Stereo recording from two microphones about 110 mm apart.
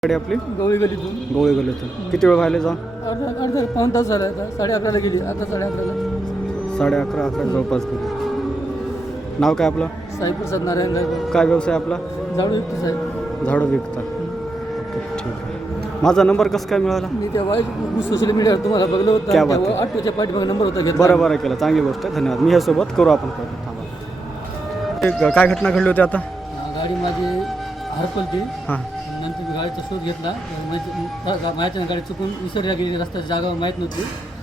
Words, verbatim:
गाडी आपली गवळी गलीतून गवळी गलीतून किती वेळ व्हायला जा अर्धा अर्धा पाऊण तास झाला आता साडे अकराला गेली आता साडे अकराला साडे अकरा अकरा जवळपास गेली. नाव काय आपलं? साई प्रसाद नारायण गायकवाड. काय व्यवसाय आपला? झाडू विकतो साहेब. झाडू विकता. ओके ठीक आहे. माझा नंबर कसं काय मिळाला? मी तेव्हा सोशल मीडियावर तुम्हाला बघलं होतं तेव्हा ऑटोच्या पाठीमागे नंबर होता घेतला. बरं बरं केलं, चांगली गोष्ट आहे, धन्यवाद. मी ह्यासोबत करू आपण थांबा. काय घटना घडली होती आता? गाडी माझी हरपलती. हां नंतर मी गाडीचा शोध घेतला. माझ्या गाडी चुकून विसरल्या गेली, रस्त्याची जागा माहीत नव्हती.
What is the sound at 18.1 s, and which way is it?
Speech, 35° left (ahead or behind).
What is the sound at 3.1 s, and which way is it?
A woman's voice, 35° left (ahead or behind).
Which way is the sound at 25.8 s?
15° left (ahead or behind).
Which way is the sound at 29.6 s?
45° left (ahead or behind).